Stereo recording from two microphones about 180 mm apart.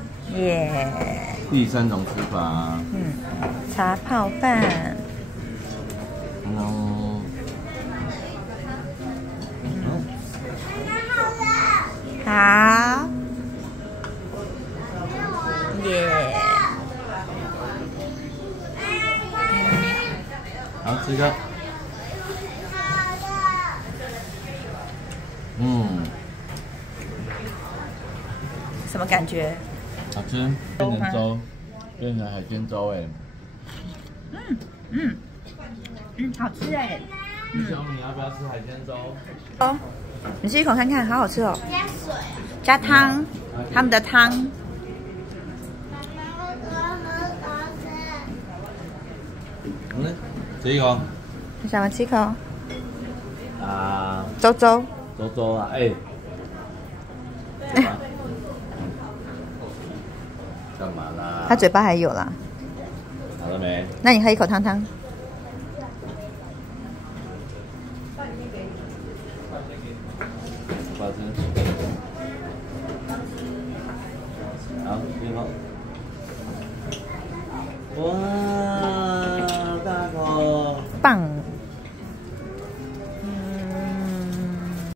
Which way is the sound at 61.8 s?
20° right (ahead or behind).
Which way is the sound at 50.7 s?
30° right (ahead or behind).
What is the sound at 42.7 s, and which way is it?
A woman's voice, 10° right (ahead or behind).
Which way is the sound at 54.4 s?
Centre (ahead or behind).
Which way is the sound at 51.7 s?
5° right (ahead or behind).